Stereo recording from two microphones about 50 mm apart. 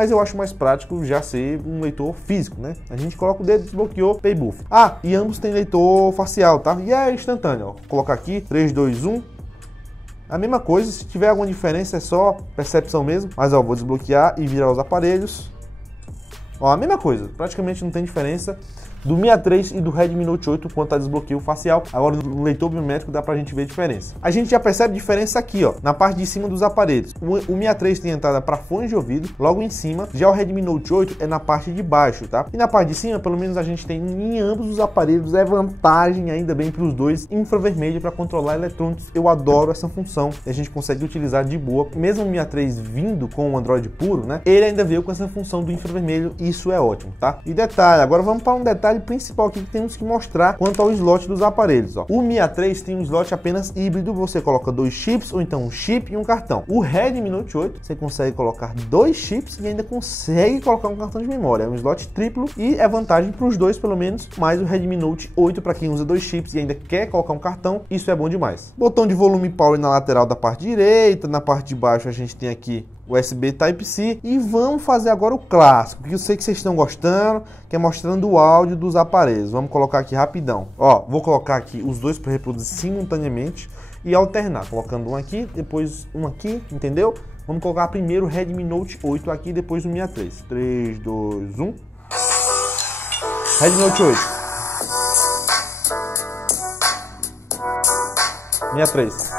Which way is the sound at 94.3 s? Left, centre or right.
Left.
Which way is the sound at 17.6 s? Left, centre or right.
Left.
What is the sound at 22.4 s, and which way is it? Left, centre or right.
A woman's voice, left.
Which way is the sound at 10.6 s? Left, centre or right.
Centre.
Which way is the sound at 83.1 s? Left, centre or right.
Left.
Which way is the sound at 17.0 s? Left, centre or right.
Left.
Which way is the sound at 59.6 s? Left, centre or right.
Left.